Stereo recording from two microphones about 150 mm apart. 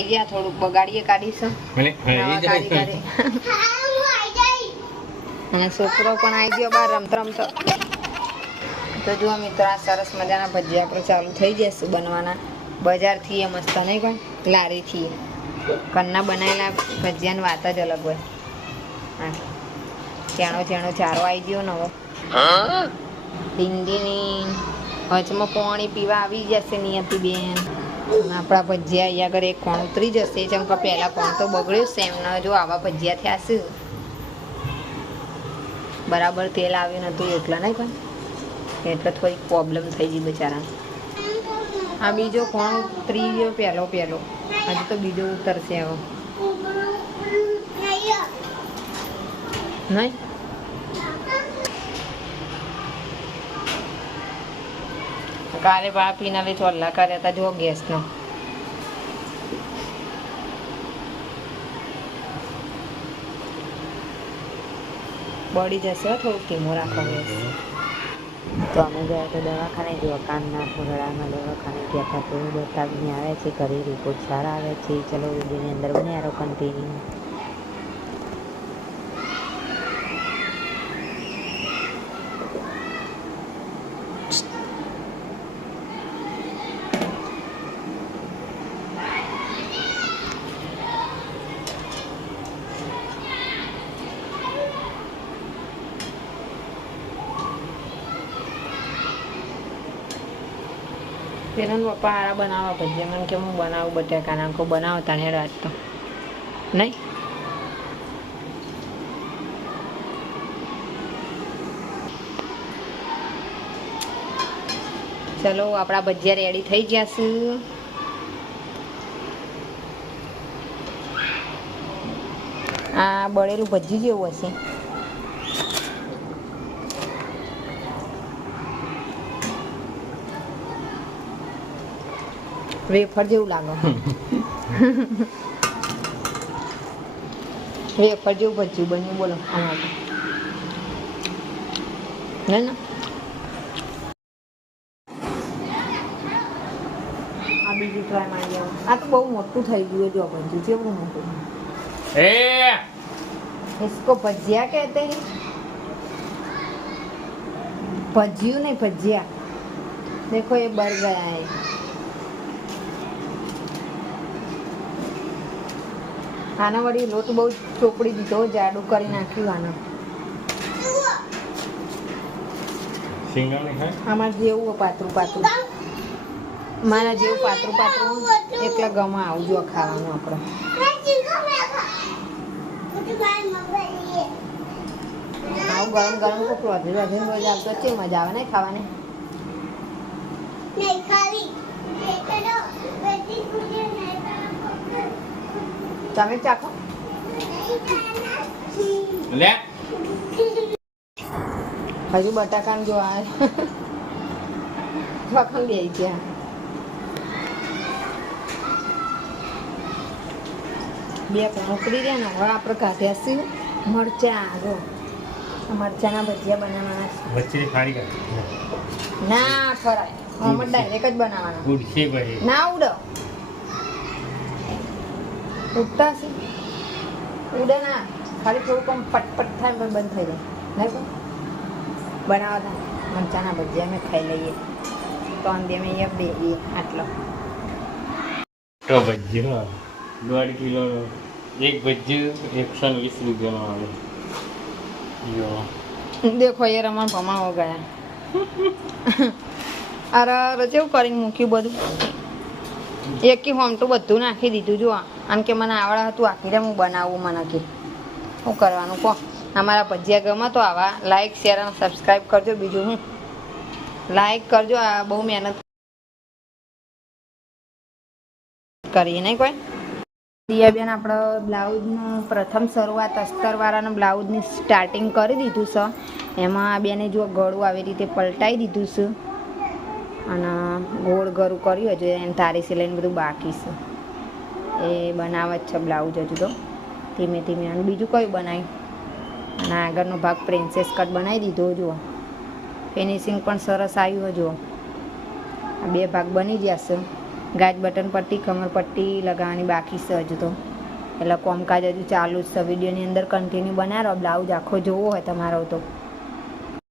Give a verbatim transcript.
ગયા થોડુંક બગાડીએ કાઢીશું અને છોકરો પણ આવી ગયો બાર રમતો રમતો. તો જુઓ મિત્રો આ સરસ મજાના ભજીયા આપણે ચાલુ થઈ જશે બનવાના. બજારથી એ મસ્ત નહીં કોઈ લારીથી ઘરના બનાવેલા ભજીયાની વાત જ અલગ હોય. હા ચેણો ચેણો ચારો આવી ગયો ને હવે ભીંડીની વચમાં પાણી પીવા આવી જશે નિયતિ બેન. આપણા ભજીયા અહીંયા આગળ એક કોણ ઉતરી જશે જેમ કે પહેલાં કોણ તો બગડ્યું છે એમને જો આવા ભજીયા થયા છે. બરાબર તેલ આવ્યું નહોતું એટલા નહીં કોઈ એટલે થોડીક પ્રોબ્લેમ થઈ ગઈ બિચારા. આ બીજો કોણ ઉતરી ગયો પહેલો પહેલો હજુ તો બીજો ઉતરશે હવે નહીં. કાલે બાપીના લઈ ચોલ્લા કર્યા હતા જો ગેસનો. બળી જશે થોડુંક ધીમો રાખો ગેસ. તો અમે ગયા તો દવાખાને જો કાનના ફોરડામાં દવાખાને ગયા હતા તો બતાવીને આવે છે ઘરે રિપોર્ટ સારા આવે છે. ચલો વિડીયોની અંદર બને યારો કન્ટિન્યુ. પેલા પપ્પા હારા બનાવવા ભજીયા મને કે હું બનાવું બટાકાના અંકો બનાવતા ને રાત તો નહીં. ચલો આપણા ભજીયા રેડી થઈ ગયા છે. આ બળેલું ભજી જેવું હશે. વેફર જેવું લાગે વેફર જેવું ભજીયું બન્યું બોલો નહીં ને. આ બીજું ટ્રાય મારી આવું. આ તો બહુ મોટું થઈ ગયું જો ભજીયું કેવું મોટું. એ इसको भजिया कहते हैं. भजियो नहीं भजिया, देखो ये बढ़ गया है। आना वड़ी लोट बहुत चोपड़ी दीधो, जाडू करी नाख्યું आना। आमार जेवुं पातळું पातળું, मारा जेवुं पातળું पातળું एकला गमा आवજો ખાવાનું આપણે। આવ ગરમ ગરમ કોક રોજ રોજ રોજ આવતો છે, મજા આવે ને ખાવાની। નહીં ખાલી પેટનો પેટી પૂજે નહીં તમે ચાખો લે। હજુ બટાકાને જો આ વખણ દે છે। બે ઉકળી રહ્યા ને હવે આપણે કાઢ્યા છે મરચા। જો મરચાના ભજીયા બનાવવાના છે। વચ્ચે ફાડી કાઢ ના ફરાય, આમ ડાયરેક્ટ જ બનાવવાના। ઉડશે ભાઈ ના ઉડો, ઉડતા છે ઉડે ના, ખાલી થોડુંક આમ પટપટ થાય પણ બંધ થઈ જાય નહીં પણ બનાવતા મરચાના ભજીયા અમે ખાઈ લઈએ તો અંદે અમે અહીંયા બેહીએ આટલો તો ભજીયો દોઢ કિલો એક ભજીયું એકસો વીસ રૂપિયાનો આવે। देखो ये रमन भमा हो गया। अरे रजेव કરીને મૂક્યું બધું એક કી હોમ તો બધું નાખી દીધું। જો આન કે મને આવડા હતું આખીરે હું બનાવું, મને કે શું કરવાનું કહો। અમારા ભજીયા ગમે તો આવા લાઈક શેર અને સબસ્ક્રાઈબ કરજો। બીજું હું લાઈક કરજો, આ બહુ મહેનત કરીએ નહીં કોઈ। દિયાબેન આપણે બ્લાઉઝનું પ્રથમ શરૂઆત અસ્તરવાળાના બ્લાઉઝની સ્ટાર્ટિંગ કરી દીધું છે। એમાં બેને જો ગળું આવી રીતે પલટાઈ દીધું છે અને ગોળ ગળું કર્યું, હજુ એને તારી સિલાઈને બધું બાકી છે, એ બનાવે જ છે બ્લાઉઝ હજુ તો ધીમે ધીમે। અને બીજું કયું બનાવ્યું અને આગળનો ભાગ પ્રિન્સેસ કટ બનાવી દીધો। જુઓ ફિનિશિંગ પણ સરસ આવ્યું। જુઓ આ બે ભાગ બની જશે। ગાજ બટન પટ્ટી કમર પટ્ટી લગાવવાની બાકી છે હજુ તો, એટલે કોમકાજ હજુ ચાલુ જ છે। વિડીયોની અંદર કન્ટિન્યુ બનાવો, બ્લાઉઝ આખો જોવો હોય તમારો તો।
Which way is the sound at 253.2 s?
10° right (ahead or behind).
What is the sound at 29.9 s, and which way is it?
A woman's voice, 5° left (ahead or behind).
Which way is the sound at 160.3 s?
15° right (ahead or behind).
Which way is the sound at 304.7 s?
5° left (ahead or behind).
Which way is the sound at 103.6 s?
20° right (ahead or behind).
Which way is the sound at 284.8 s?
Centre (ahead or behind).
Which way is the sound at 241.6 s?
55° right (ahead or behind).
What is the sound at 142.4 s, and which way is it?
Speech, 35° right (ahead or behind).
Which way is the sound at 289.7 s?
15° right (ahead or behind).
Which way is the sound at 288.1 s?
Centre (ahead or behind).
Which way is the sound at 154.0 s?
10° right (ahead or behind).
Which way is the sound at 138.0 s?
35° right (ahead or behind).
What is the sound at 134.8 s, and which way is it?
Speech, 5° right (ahead or behind).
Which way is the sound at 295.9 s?
15° right (ahead or behind).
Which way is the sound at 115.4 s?
35° right (ahead or behind).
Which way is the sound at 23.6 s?
5° left (ahead or behind).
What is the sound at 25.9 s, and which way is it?
Speech, 10° left (ahead or behind).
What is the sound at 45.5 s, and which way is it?
Speech, 10° right (ahead or behind).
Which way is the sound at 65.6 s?
30° right (ahead or behind).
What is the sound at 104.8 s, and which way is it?
A woman's voice, 40° right (ahead or behind).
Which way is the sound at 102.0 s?
10° right (ahead or behind).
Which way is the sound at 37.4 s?
15° right (ahead or behind).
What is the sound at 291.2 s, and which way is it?
Speech, 25° right (ahead or behind).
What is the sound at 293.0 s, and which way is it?
A woman's voice, centre (ahead or behind).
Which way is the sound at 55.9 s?
5° right (ahead or behind).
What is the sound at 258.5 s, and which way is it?
Speech, 25° right (ahead or behind).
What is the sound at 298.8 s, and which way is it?
Speech, 15° right (ahead or behind).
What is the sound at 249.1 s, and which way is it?
Speech, 20° right (ahead or behind).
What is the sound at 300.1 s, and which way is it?
A woman's voice, centre (ahead or behind).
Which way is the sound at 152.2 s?
30° left (ahead or behind).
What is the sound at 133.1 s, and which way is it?
Speech, 30° right (ahead or behind).